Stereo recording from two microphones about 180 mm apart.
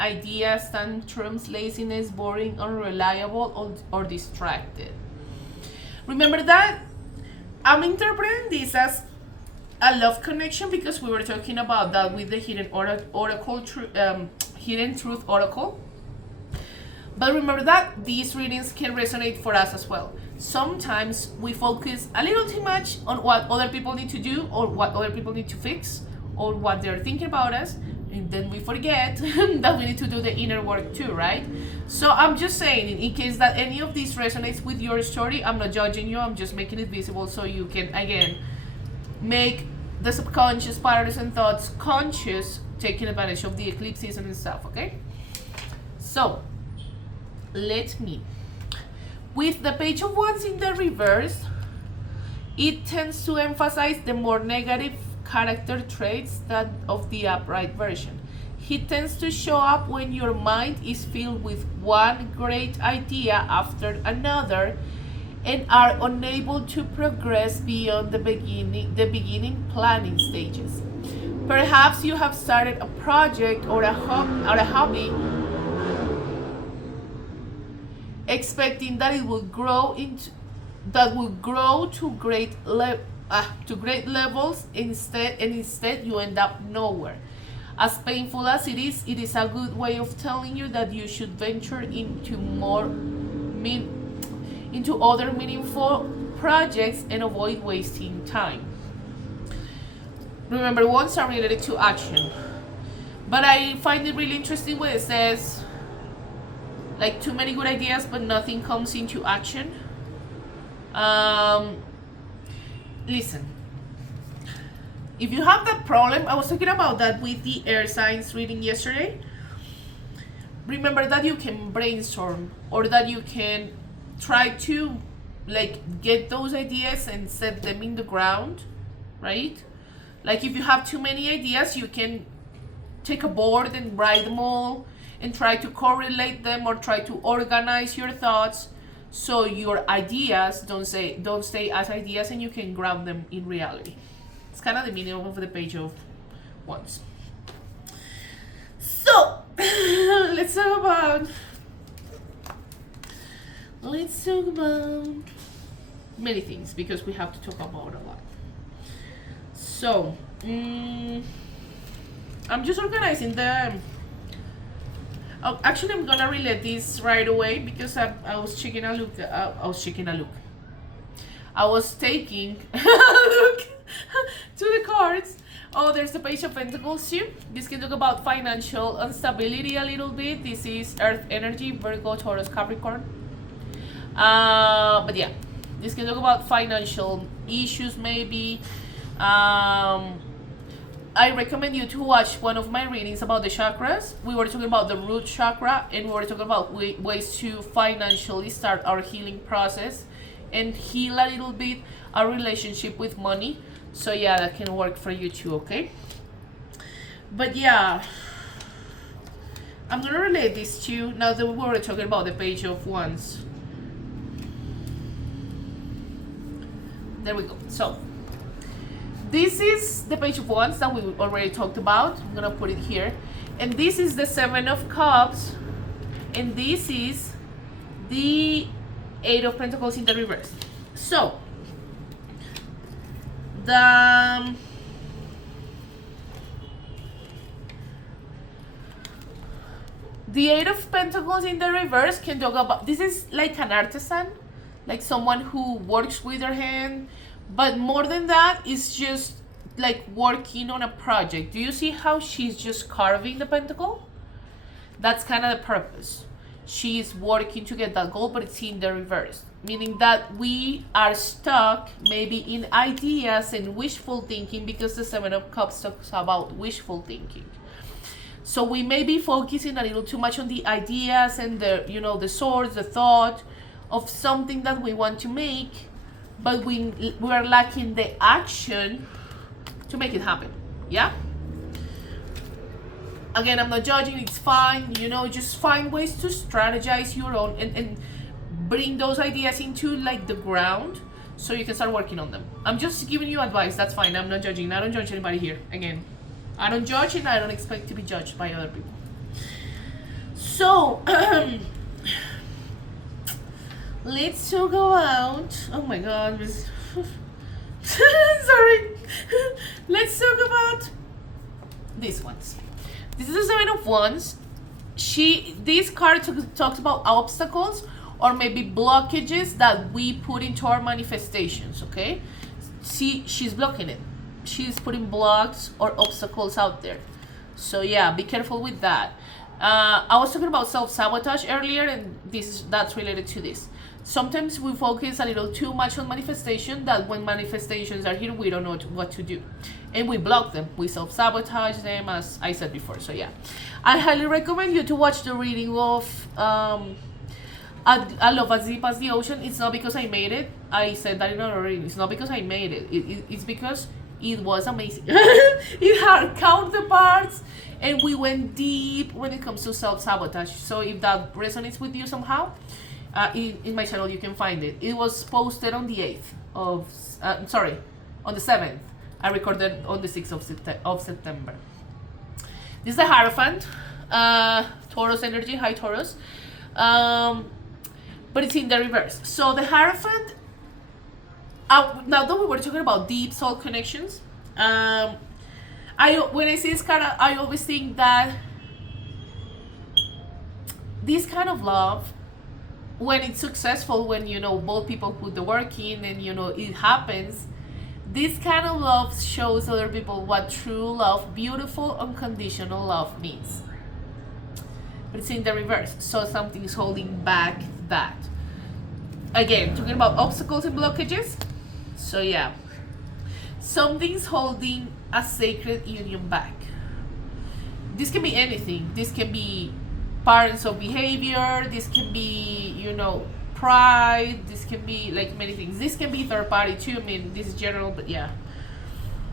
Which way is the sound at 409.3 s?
10° right (ahead or behind).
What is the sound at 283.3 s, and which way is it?
A woman's voice, 10° right (ahead or behind).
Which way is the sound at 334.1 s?
5° right (ahead or behind).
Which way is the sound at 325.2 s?
Centre (ahead or behind).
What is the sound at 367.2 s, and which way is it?
A woman's voice, 10° right (ahead or behind).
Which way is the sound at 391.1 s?
10° right (ahead or behind).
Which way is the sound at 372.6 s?
10° right (ahead or behind).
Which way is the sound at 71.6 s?
5° right (ahead or behind).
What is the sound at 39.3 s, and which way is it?
A woman's voice, 10° right (ahead or behind).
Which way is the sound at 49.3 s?
5° right (ahead or behind).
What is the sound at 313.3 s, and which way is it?
Speech, centre (ahead or behind).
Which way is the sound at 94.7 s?
5° right (ahead or behind).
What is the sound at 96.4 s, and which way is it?
A woman's voice, 5° right (ahead or behind).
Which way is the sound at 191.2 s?
10° right (ahead or behind).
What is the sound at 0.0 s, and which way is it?
A woman's voice, 5° right (ahead or behind).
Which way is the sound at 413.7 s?
10° right (ahead or behind).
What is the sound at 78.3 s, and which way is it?
A woman's voice, 5° right (ahead or behind).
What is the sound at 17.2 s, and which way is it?
A woman's voice, 10° right (ahead or behind).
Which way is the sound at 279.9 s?
5° right (ahead or behind).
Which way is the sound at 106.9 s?
5° right (ahead or behind).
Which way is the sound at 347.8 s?
5° right (ahead or behind).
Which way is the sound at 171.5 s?
10° right (ahead or behind).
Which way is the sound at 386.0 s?
10° right (ahead or behind).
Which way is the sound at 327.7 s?
Centre (ahead or behind).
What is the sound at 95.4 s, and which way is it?
Music, 5° right (ahead or behind).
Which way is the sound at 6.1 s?
10° right (ahead or behind).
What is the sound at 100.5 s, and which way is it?
A woman's voice, centre (ahead or behind).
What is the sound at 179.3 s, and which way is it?
Speech, 35° right (ahead or behind).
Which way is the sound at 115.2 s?
10° right (ahead or behind).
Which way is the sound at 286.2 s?
10° right (ahead or behind).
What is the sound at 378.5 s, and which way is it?
A woman's voice, 5° right (ahead or behind).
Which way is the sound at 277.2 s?
10° right (ahead or behind).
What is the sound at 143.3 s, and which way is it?
A woman's voice, 5° right (ahead or behind).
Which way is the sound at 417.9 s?
10° right (ahead or behind).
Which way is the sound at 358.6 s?
10° right (ahead or behind).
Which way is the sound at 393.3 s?
10° right (ahead or behind).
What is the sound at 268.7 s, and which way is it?
Speech, 5° right (ahead or behind).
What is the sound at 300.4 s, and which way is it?
A woman's voice, 5° right (ahead or behind).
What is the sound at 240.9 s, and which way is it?
A woman's voice, 5° right (ahead or behind).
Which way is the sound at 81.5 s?
5° right (ahead or behind).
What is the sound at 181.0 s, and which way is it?
A woman's voice, 5° right (ahead or behind).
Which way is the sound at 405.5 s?
5° right (ahead or behind).